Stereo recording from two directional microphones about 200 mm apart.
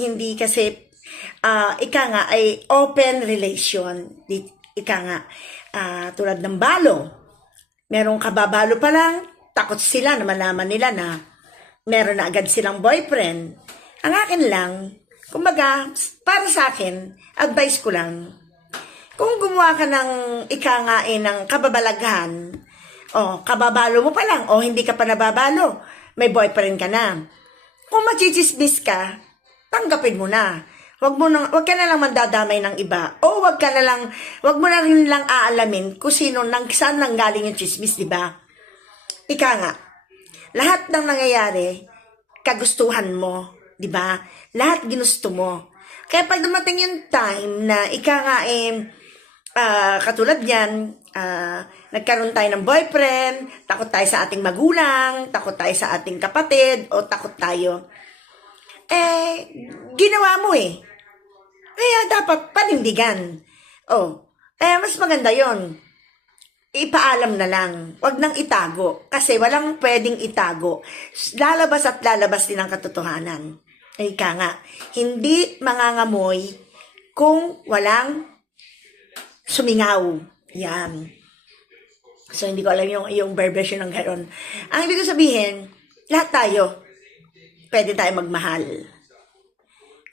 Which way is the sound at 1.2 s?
5° right (ahead or behind).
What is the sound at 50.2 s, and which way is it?
A woman's voice, 5° right (ahead or behind).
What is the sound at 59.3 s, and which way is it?
A woman's voice, 5° right (ahead or behind).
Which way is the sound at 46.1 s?
10° right (ahead or behind).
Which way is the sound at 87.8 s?
5° right (ahead or behind).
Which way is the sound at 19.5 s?
5° right (ahead or behind).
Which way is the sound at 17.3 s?
5° right (ahead or behind).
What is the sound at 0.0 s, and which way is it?
A woman's voice, 30° left (ahead or behind).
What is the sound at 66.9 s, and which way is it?
A woman's voice, 5° right (ahead or behind).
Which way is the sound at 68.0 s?
5° right (ahead or behind).